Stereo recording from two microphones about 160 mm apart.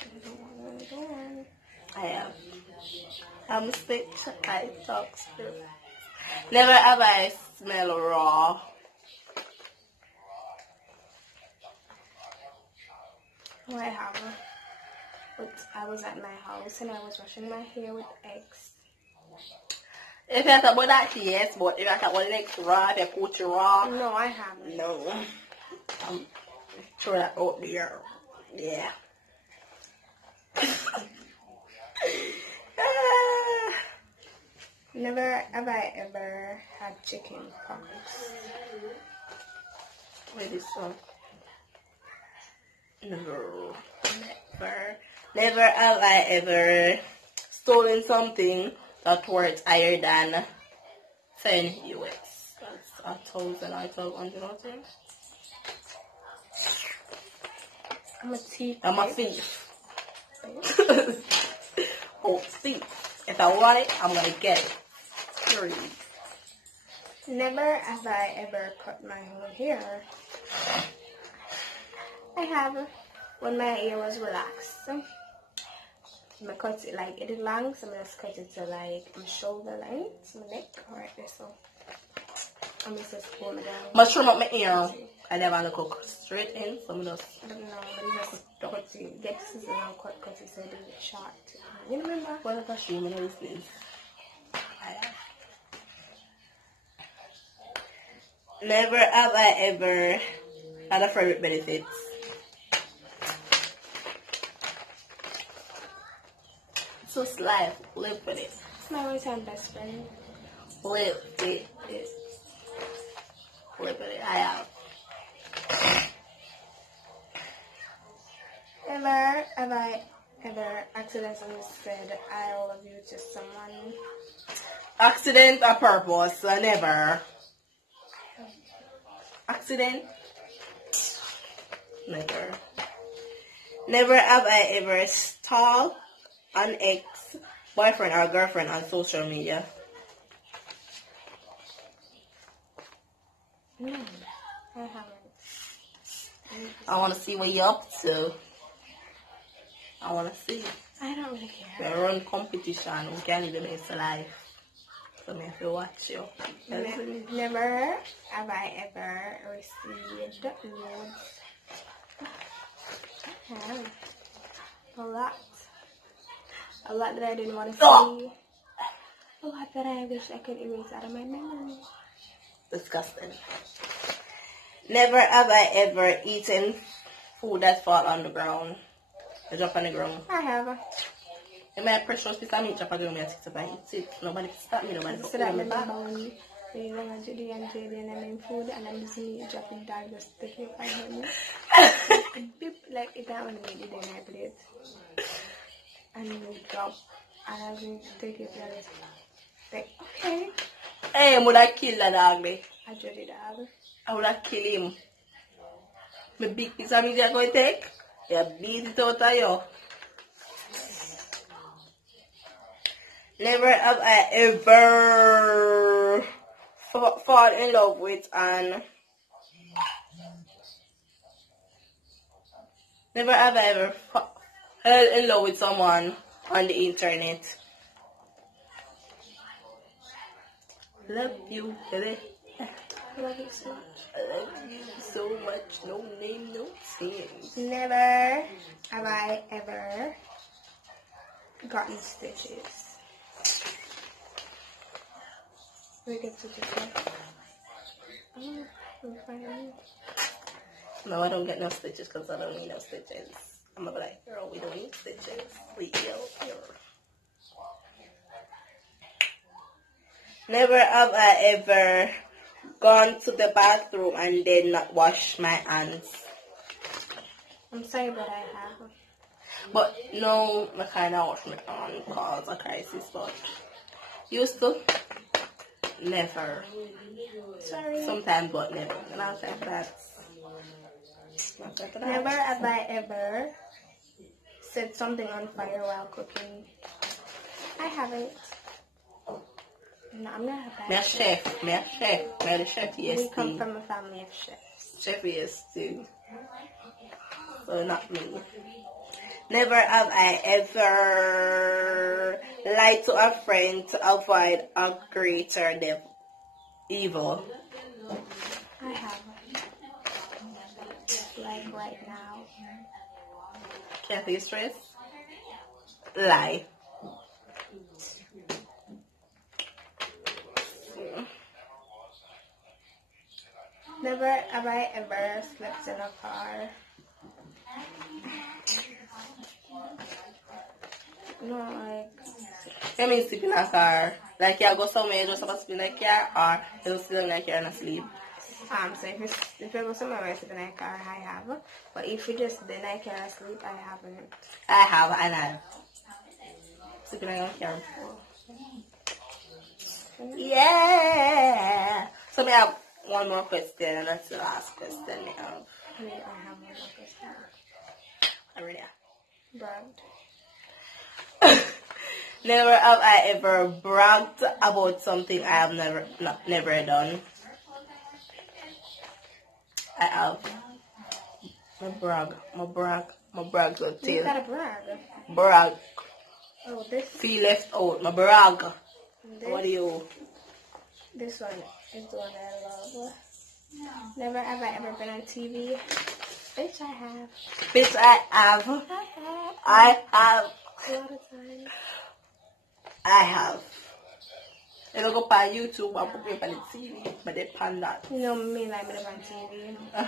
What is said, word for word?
Ayan. I'm stick. I talk still. Never ever I smell raw. Oh, I have a, I was at my house and I was washing my hair with eggs. If you talk about that, yes, but if you talk about eggs raw, if you put it raw. No, I haven't. No. Um, throw that out there. Yeah. ah. Never have I ever had chicken pox. Wait, this one. No. Never. Never have I ever stolen something that worth higher than ten U S. That's a thousand or twelve hundred or something. I'm a thief. I'm a thief. Oh, thief. If I want it, I'm gonna get it. Period. Never have I ever cut my own hair. I have when my hair was relaxed. I cut it like it is long, so I just cut it to like my shoulder length, my neck, right there. So I'm just pull it down. But trim up my hair. I never look cook straight in, so I'm just I don't know, but just cut it, get scissors and cut, cut it so it is short. You remember? What if I show you those things? I have. Never have I ever had a friend with benefits. So it's life. Live with it. It's my one-time best friend. Live with it. Live with it. I have. Never have I ever accidentally said I love you to someone. Accident or purpose? Uh, never. Accident? Never. Never have I ever stalked an ex-boyfriend or girlfriend on social media. No, I haven't. I want to see what you're up to. I want to see. I don't really care. We run competition. We can't live the best life. So I have to watch you. Ne never have I ever received nudes. I have. A lot. A lot that I didn't want to see. Oh. A lot that I wish I could erase out of my memory. Disgusting. Never have I ever eaten food that fall on the ground. I drop on the ground. I have. And my precious piece of meat drop on the ground, I take it and eat it. Nobody can stop me. Nobody can stop me. Bone. They go on to the and J B and I mean food and I'm just meat dropping down just to keep on me. Like it happened to me the day I played. And we drop and I was going to take it and like, okay. Hey, I would have killed that dog. I dread the dog. I would have killed him. My big piece of meat I'm going to take. You beat it out of you. Never have I ever fall in love with an. Never have I ever fell in love with someone on the internet. Love you, baby. I love you so much. I love you so much. No name, no sense. Never have I ever gotten stitches. We get stitches. Oh, we're fine. No, I don't get no stitches because I don't need no stitches. I'm gonna be like, girl, we don't need stitches. Leave you here. Never have I ever gone to the bathroom and then not wash my hands. I'm sorry, but I have. But no, I kind of wash my hands cause a crisis, but used to. Never. Sorry. Sometimes, but never. And I'll say that. Never have I ever set something on fire while cooking. I haven't. No, I'm not a bad chef. chef. Me a chef. Me a chef, yes. We come from a family of chefs. Chef, yes, too. So not me. Never have I ever lied to a friend to avoid a greater devil, evil. I have. Like right now. Can't you stress? Lie. Never have I ever slept in a car. No, like. I mean, sleep in a car. Like, you go somewhere, you just supposed to be in a car, or you don't sleep like you're in a sleep. Um, so if you, if you go somewhere where I sleep in a car, I have. But if you just in a car asleep, I haven't. I have, and I sleep in a car before. Yeah! So, we have one more question, and that's the last question we have. I mean, I have one more question. Already. Bragged. Never have I ever bragged about something I have never not, never done. I have. My brag. My brag. My brag to tell. You gotta brag. Brag. Oh, this. Feel left out. My brag. This, what do you? This one is the one that I love. Never have I ever been on T V. Bitch, I have. Bitch, I have. I have. I have. A lot of times. I have. I don't go by YouTube or put me on the T V, but they pan that. You know me, like me on T V.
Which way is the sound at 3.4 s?
10° left (ahead or behind).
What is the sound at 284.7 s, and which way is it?
Speech, 15° right (ahead or behind).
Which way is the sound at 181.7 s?
15° left (ahead or behind).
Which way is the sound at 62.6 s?
15° left (ahead or behind).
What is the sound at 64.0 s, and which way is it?
Speech, 15° left (ahead or behind).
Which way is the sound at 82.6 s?
15° left (ahead or behind).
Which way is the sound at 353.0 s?
15° left (ahead or behind).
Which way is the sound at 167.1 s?
10° right (ahead or behind).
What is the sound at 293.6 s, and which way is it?
Speech, 10° right (ahead or behind).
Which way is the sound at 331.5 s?
10° right (ahead or behind).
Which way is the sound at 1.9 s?
15° left (ahead or behind).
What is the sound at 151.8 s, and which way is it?
Speech, 15° left (ahead or behind).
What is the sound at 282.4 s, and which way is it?
A woman's voice, 15° right (ahead or behind).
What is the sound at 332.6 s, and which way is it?
Speech, 15° left (ahead or behind).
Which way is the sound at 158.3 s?
10° right (ahead or behind).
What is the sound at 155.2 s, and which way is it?
Speech, 15° left (ahead or behind).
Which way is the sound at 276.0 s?
10° left (ahead or behind).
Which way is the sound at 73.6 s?
10° right (ahead or behind).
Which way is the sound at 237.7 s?
20° right (ahead or behind).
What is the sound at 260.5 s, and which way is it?
Speech, 15° left (ahead or behind).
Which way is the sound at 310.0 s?
20° left (ahead or behind).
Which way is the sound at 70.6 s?
15° left (ahead or behind).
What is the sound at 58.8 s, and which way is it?
Speech, 15° left (ahead or behind).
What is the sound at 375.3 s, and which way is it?
Speech, 15° left (ahead or behind).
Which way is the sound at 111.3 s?
15° left (ahead or behind).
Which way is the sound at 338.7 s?
15° right (ahead or behind).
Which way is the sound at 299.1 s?
15° left (ahead or behind).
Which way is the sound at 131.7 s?
15° left (ahead or behind).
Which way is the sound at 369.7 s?
15° left (ahead or behind).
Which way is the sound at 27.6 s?
10° left (ahead or behind).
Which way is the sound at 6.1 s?
10° left (ahead or behind).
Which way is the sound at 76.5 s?
15° right (ahead or behind).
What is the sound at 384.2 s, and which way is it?
Speech, 15° right (ahead or behind).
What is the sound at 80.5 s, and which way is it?
A woman's voice, 5° right (ahead or behind).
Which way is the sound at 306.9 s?
15° left (ahead or behind).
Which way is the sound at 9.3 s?
35° left (ahead or behind).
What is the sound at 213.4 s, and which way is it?
Speech, 15° left (ahead or behind).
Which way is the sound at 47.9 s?
10° left (ahead or behind).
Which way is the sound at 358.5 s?
15° left (ahead or behind).